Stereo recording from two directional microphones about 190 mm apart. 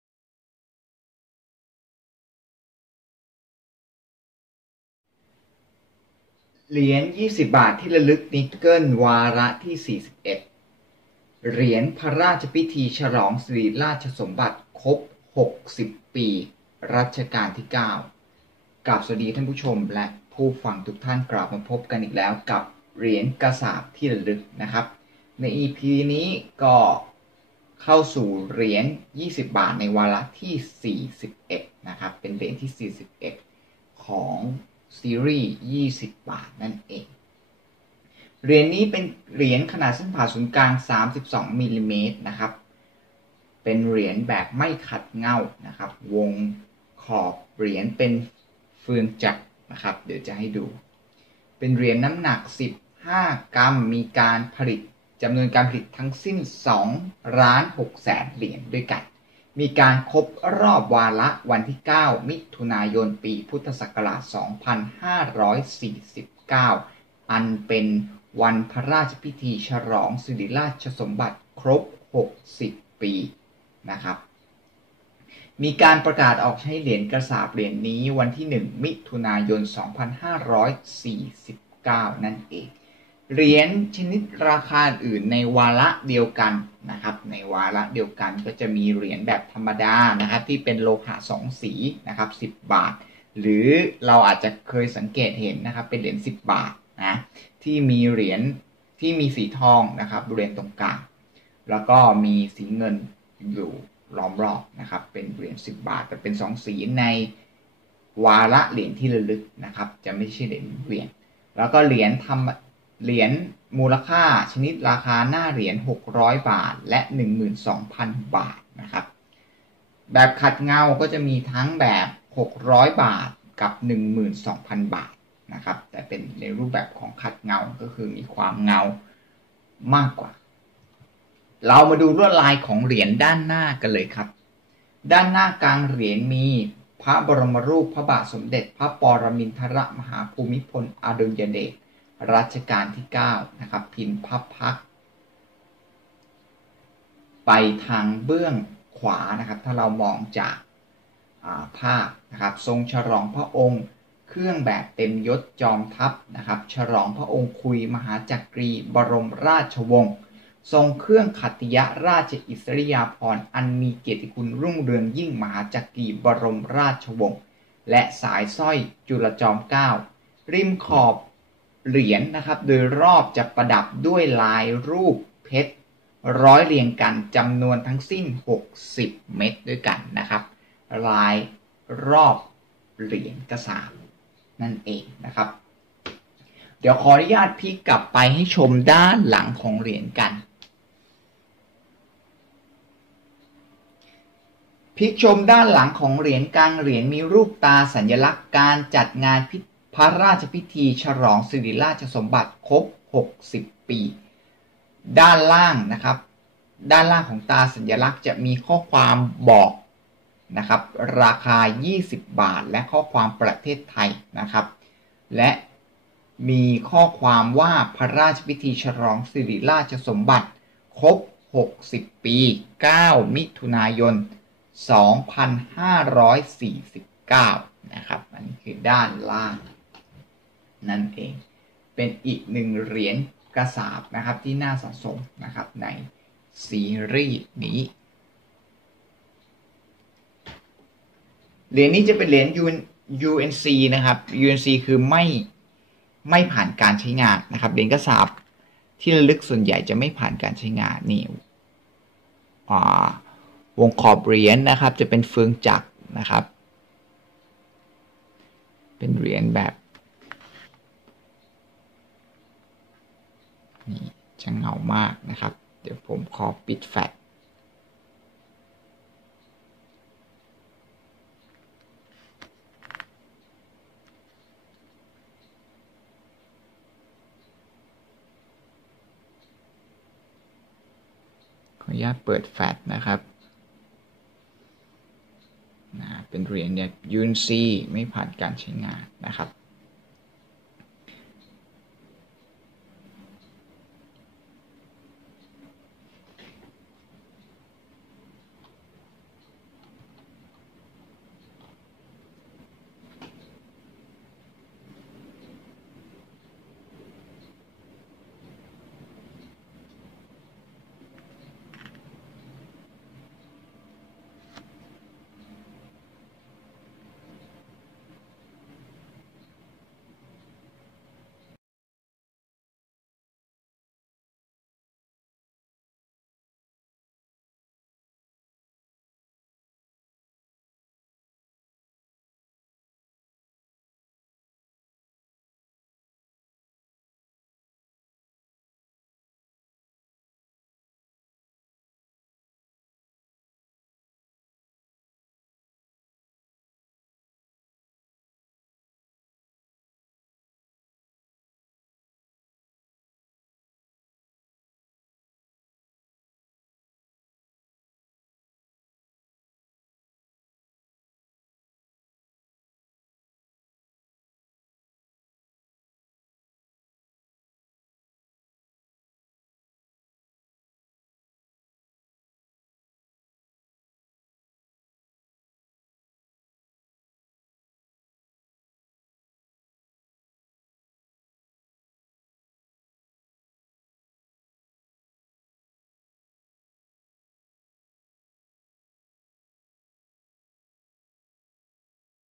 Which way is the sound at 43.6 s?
55° right (ahead or behind).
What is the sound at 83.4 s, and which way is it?
Speech, 55° right (ahead or behind).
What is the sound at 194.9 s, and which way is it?
Speech, 50° right (ahead or behind).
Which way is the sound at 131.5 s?
55° right (ahead or behind).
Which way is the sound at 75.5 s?
55° right (ahead or behind).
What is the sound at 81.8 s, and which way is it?
Speech, 55° right (ahead or behind).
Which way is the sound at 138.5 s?
55° right (ahead or behind).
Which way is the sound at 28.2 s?
55° right (ahead or behind).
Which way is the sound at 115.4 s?
55° right (ahead or behind).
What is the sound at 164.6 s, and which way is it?
Speech, 55° right (ahead or behind).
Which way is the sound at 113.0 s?
60° right (ahead or behind).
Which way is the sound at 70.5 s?
55° right (ahead or behind).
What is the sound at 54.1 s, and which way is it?
Speech, 55° right (ahead or behind).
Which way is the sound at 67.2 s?
55° right (ahead or behind).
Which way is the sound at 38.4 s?
55° right (ahead or behind).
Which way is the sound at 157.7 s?
55° right (ahead or behind).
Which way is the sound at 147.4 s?
55° right (ahead or behind).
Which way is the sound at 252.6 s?
35° right (ahead or behind).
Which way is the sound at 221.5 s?
55° right (ahead or behind).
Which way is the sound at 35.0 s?
60° right (ahead or behind).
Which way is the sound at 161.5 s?
55° right (ahead or behind).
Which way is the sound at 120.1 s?
60° right (ahead or behind).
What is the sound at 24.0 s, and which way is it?
Speech, 55° right (ahead or behind).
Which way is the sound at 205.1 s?
55° right (ahead or behind).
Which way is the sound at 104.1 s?
55° right (ahead or behind).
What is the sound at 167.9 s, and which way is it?
Speech, 55° right (ahead or behind).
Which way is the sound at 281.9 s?
25° right (ahead or behind).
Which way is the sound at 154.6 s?
55° right (ahead or behind).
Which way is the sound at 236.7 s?
55° right (ahead or behind).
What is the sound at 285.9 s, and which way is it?
Speech, 30° right (ahead or behind).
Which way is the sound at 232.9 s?
55° right (ahead or behind).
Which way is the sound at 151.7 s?
60° right (ahead or behind).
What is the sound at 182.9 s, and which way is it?
Speech, 60° right (ahead or behind).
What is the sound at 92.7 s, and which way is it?
Speech, 55° right (ahead or behind).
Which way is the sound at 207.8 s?
55° right (ahead or behind).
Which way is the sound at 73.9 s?
50° right (ahead or behind).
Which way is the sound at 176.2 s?
55° right (ahead or behind).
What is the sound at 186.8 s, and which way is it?
Speech, 55° right (ahead or behind).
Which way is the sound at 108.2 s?
60° right (ahead or behind).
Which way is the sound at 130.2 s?
60° right (ahead or behind).